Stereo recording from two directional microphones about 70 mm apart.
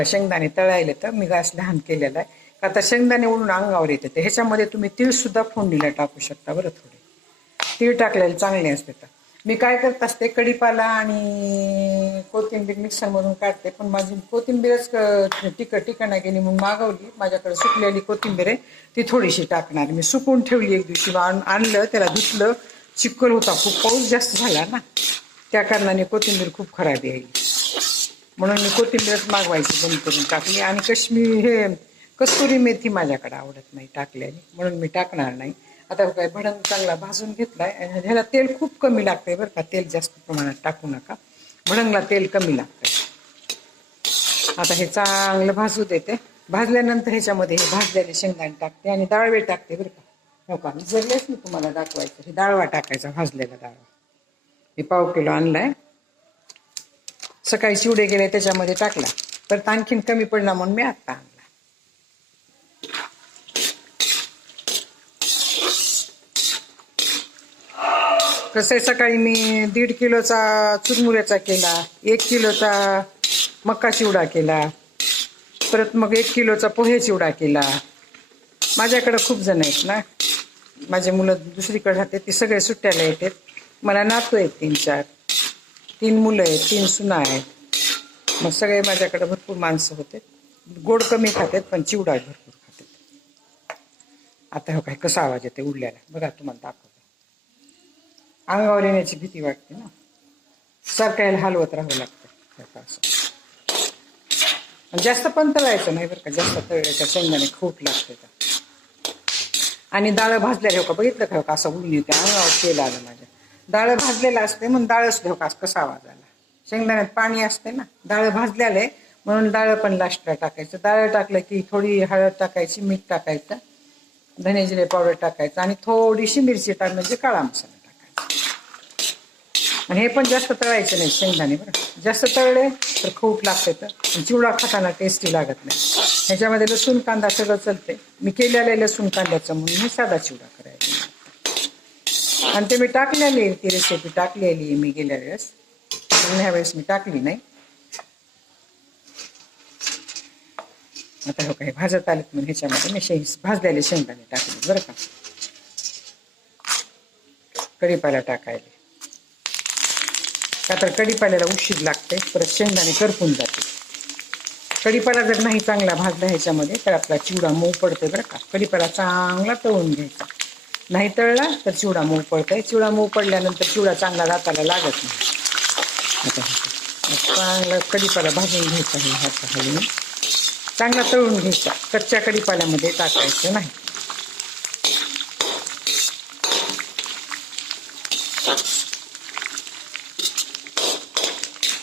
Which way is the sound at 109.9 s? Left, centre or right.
Left.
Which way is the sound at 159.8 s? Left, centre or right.
Centre.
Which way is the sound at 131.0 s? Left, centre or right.
Left.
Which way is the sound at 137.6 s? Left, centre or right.
Centre.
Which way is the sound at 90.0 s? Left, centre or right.
Left.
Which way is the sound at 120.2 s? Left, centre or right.
Centre.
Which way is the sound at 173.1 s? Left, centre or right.
Centre.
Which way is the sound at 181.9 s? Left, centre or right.
Centre.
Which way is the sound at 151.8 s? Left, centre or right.
Centre.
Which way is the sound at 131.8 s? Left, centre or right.
Centre.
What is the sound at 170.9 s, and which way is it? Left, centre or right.
Stir, centre.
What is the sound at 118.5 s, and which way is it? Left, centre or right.
Speech, left.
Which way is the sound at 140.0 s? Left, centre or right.
Left.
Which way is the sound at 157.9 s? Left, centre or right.
Centre.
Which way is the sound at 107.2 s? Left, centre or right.
Centre.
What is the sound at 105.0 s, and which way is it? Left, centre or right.
Speech, centre.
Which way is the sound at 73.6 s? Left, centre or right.
Centre.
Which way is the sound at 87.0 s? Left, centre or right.
Centre.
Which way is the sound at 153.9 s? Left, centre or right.
Centre.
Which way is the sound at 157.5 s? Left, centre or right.
Centre.